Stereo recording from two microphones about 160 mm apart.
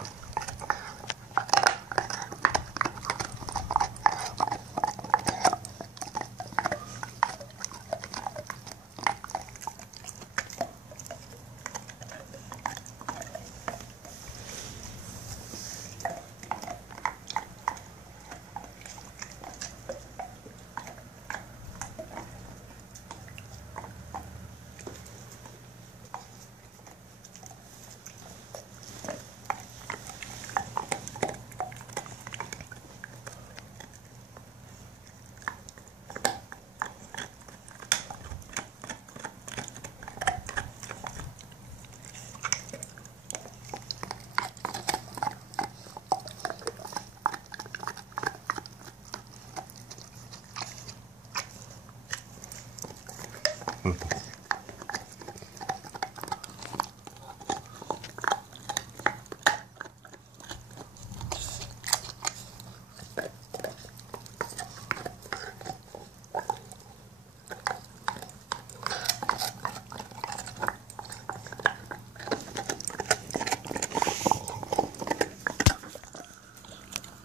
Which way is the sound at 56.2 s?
10° right (ahead or behind).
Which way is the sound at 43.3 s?
10° right (ahead or behind).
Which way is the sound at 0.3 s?
5° right (ahead or behind).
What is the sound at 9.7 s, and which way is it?
Liquid, 10° right (ahead or behind).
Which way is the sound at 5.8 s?
5° left (ahead or behind).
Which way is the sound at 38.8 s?
15° right (ahead or behind).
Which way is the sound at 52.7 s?
15° right (ahead or behind).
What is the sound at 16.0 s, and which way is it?
Dog, centre (ahead or behind).